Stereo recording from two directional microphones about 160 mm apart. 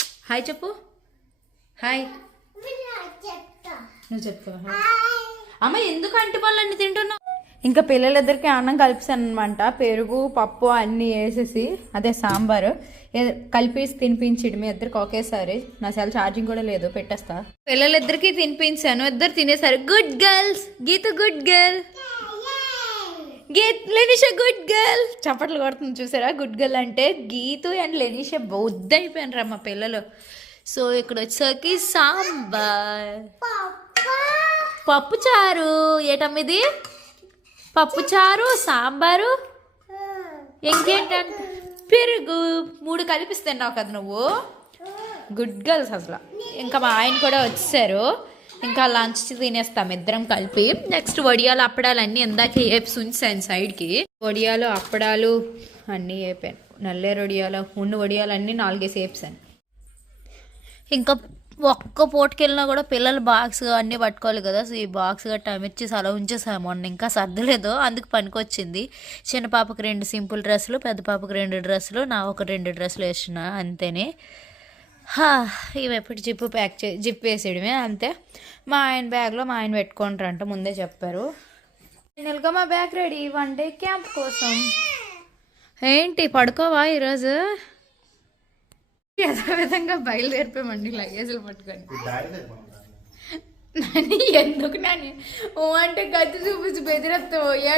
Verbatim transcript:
Hi చెప్పు. Hi నువ్వు చెప్తావా? అమ్మ ఎందుకు అంటి పళ్ళన్నీ తింటున్నావు? ఇంకా పిల్లలిద్దరికి అన్నం కలిపిస్తాను అనమాట. పెరుగు పప్పు అన్నీ వేసేసి అదే సాంబారు కలిపేసి తినిపించి మీ ఇద్దరికి ఒకేసారి. నా సెల్ ఛార్జింగ్ కూడా లేదు, పెట్టేస్తా. పిల్లలిద్దరికి తినిపించాను, ఇద్దరు తినేసారు. Good girls. గీత good girl, Geet లెనిషా good girl. చప్పట్లు కొడుతుంది చూసారా గుడ్ గర్ల్ అంటే. గీతు అండ్ లెనిషా బౌద్ధ అయిపోయాను రా మా పిల్లలు. సో ఇక్కడ వచ్చేసరికి సాంబార్, పప్పు చారు. ఏటమ్మిది? పప్పు చారు, సాంబారు, ఇంకేంటంటే పెరుగు. మూడు కలిపిస్తున్నావు కదా నువ్వు. గుడ్ గర్ల్స్ అసలు. ఇంకా మా ఆయన కూడా వచ్చేసారు. ఇంకా లంచ్ తినేస్తాం ఇద్దరం కలిపి. నెక్స్ట్ వడియాలు అప్పడాలు అన్నీ ఇందాక వేపి ఉంచాను సైడ్కి. వడియాలు అప్పడాలు అన్నీ వేపాను. నల్లేరు వడియాలు ఉన్న వడియాలు అన్నీ నాలుగేసి వేపాను. ఇంకా ఒక్క పూటకి వెళ్ళినా కూడా పిల్లలు బాక్స్ అన్నీ పట్టుకోవాలి కదా. సో ఈ బాక్స్ గట్ట అమిర్చేసి అలా ఉంచేసాము. మొన్న ఇంకా సర్దలేదు, అందుకు పనికొచ్చింది. చిన్న పాపకు రెండు సింపుల్ డ్రెస్సులు, పెద్ద పాపకు రెండు డ్రెస్సులు, నా ఒక రెండు డ్రెస్సులు వేసిన అంతేనే. హా ఇవి ఎప్పుడు జిప్పు ప్యాక్ చే జిప్ వేసేయడమే అంతే. మా ఆయన బ్యాగ్లో మా ఆయన పెట్టుకుంటారంట, ముందే చెప్పారు. ఫైనల్గా మా bag ready one day camp కోసం. ఏంటి పడుకోవా ఈరోజు? యథావిధంగా బయలుదేరిపోయామండి లగేజ్లు పట్టుకొని. ఎందుకు నాని ఓ అంటే గది చూపించి బెదిరేస్తావు.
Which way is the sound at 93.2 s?
20° left (ahead or behind).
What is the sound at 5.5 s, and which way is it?
A woman's voice, 25° right (ahead or behind).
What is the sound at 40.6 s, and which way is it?
A woman's voice, 5° left (ahead or behind).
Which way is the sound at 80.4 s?
15° left (ahead or behind).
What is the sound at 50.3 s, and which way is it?
A woman's voice, 25° left (ahead or behind).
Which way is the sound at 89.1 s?
15° left (ahead or behind).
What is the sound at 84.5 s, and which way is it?
Speech, 55° left (ahead or behind).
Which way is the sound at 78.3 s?
Centre (ahead or behind).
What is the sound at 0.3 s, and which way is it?
Speech, 5° left (ahead or behind).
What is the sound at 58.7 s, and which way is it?
A woman's voice, 15° right (ahead or behind).